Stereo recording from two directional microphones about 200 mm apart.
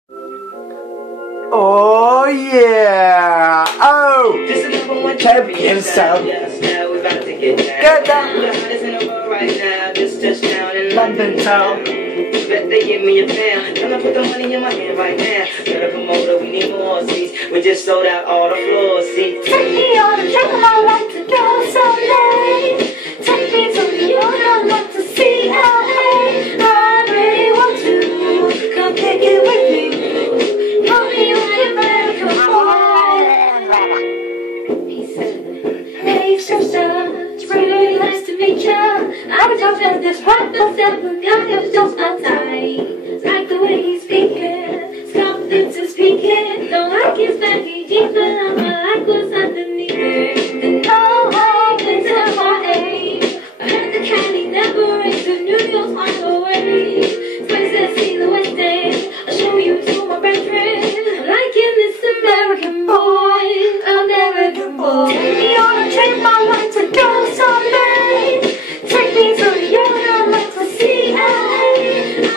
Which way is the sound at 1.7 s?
10° left (ahead or behind).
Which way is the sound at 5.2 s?
25° left (ahead or behind).